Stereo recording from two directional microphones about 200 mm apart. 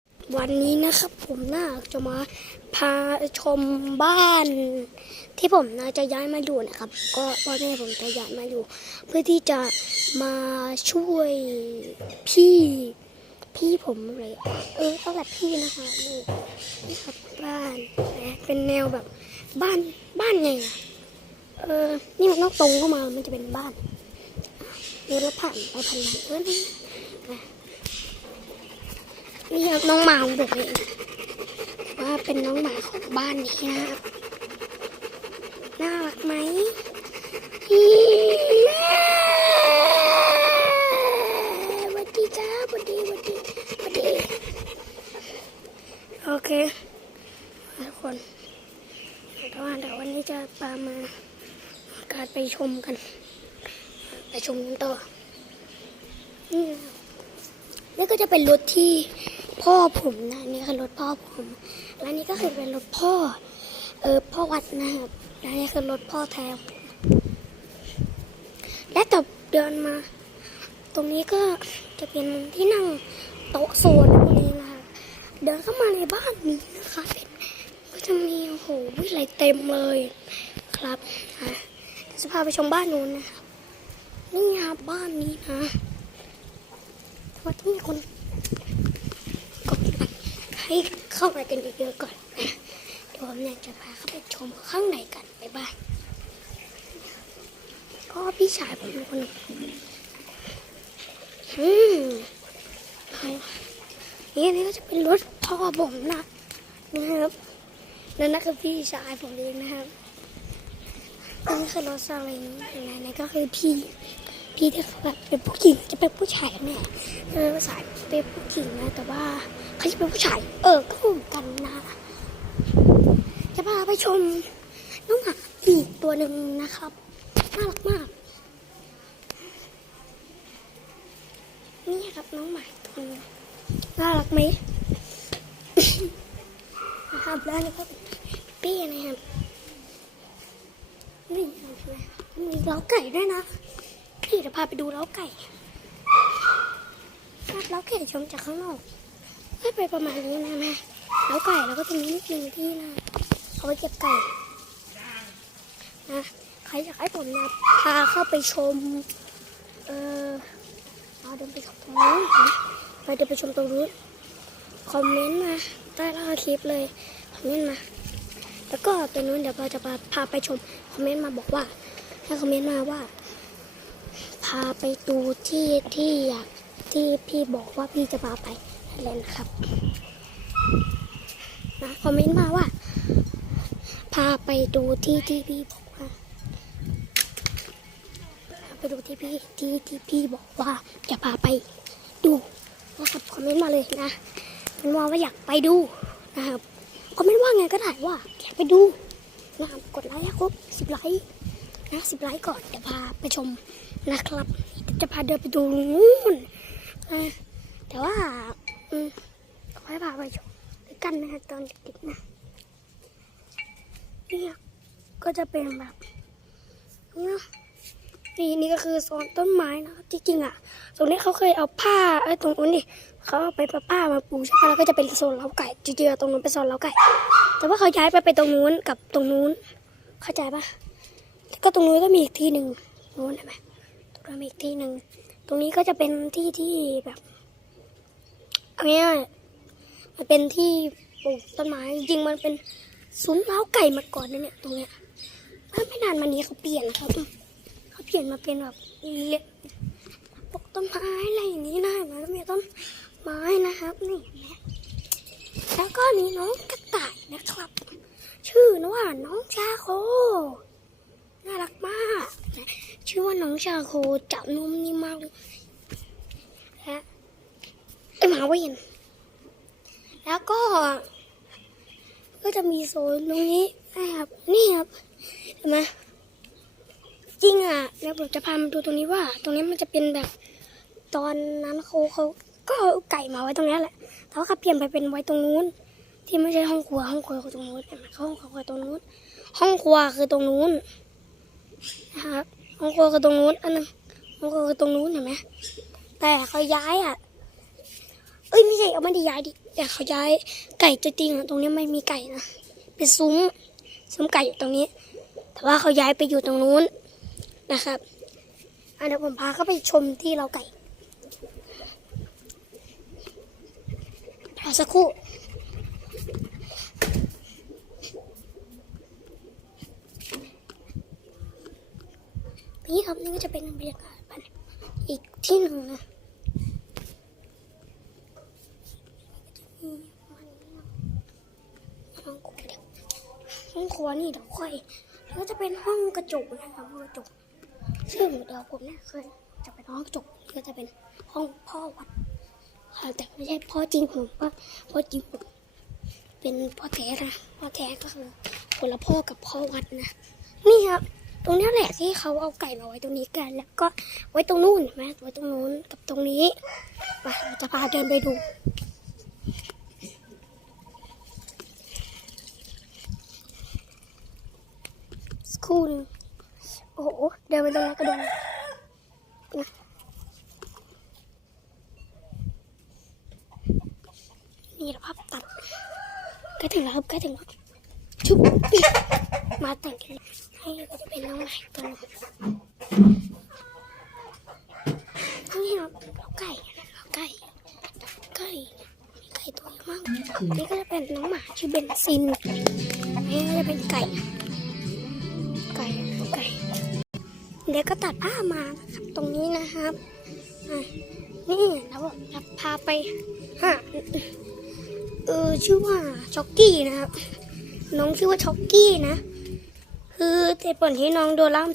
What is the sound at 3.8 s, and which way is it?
Speech, 15° left (ahead or behind).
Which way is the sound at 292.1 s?
5° right (ahead or behind).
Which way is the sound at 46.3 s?
10° right (ahead or behind).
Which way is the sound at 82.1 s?
15° right (ahead or behind).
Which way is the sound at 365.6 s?
25° left (ahead or behind).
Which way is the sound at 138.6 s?
5° right (ahead or behind).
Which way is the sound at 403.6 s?
15° right (ahead or behind).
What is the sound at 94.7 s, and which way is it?
A child's voice, centre (ahead or behind).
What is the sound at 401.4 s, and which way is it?
A child's voice, 10° left (ahead or behind).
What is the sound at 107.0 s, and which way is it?
A woman's voice, 10° right (ahead or behind).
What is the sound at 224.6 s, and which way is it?
A woman's voice, 20° left (ahead or behind).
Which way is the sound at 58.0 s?
20° right (ahead or behind).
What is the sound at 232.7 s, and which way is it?
A woman's voice, 10° left (ahead or behind).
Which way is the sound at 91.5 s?
Centre (ahead or behind).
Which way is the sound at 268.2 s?
Centre (ahead or behind).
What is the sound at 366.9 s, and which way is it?
Crowing, 10° left (ahead or behind).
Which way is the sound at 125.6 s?
5° right (ahead or behind).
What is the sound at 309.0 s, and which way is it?
A woman's voice, 10° left (ahead or behind).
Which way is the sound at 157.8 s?
Centre (ahead or behind).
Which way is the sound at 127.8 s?
25° right (ahead or behind).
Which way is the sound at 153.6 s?
15° left (ahead or behind).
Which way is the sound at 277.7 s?
Centre (ahead or behind).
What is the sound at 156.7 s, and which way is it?
Speech, 10° left (ahead or behind).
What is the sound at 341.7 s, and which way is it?
A child's voice, 15° left (ahead or behind).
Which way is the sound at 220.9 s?
5° right (ahead or behind).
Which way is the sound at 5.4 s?
Centre (ahead or behind).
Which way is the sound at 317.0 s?
55° right (ahead or behind).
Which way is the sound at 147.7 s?
15° right (ahead or behind).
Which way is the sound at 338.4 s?
20° left (ahead or behind).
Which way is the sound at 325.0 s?
Centre (ahead or behind).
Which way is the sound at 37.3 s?
Centre (ahead or behind).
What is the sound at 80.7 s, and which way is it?
Speech, 10° left (ahead or behind).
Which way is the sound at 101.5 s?
Centre (ahead or behind).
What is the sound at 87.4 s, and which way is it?
Speech, 15° left (ahead or behind).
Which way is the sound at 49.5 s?
10° right (ahead or behind).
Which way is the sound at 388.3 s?
Centre (ahead or behind).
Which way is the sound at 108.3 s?
10° right (ahead or behind).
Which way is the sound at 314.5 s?
60° left (ahead or behind).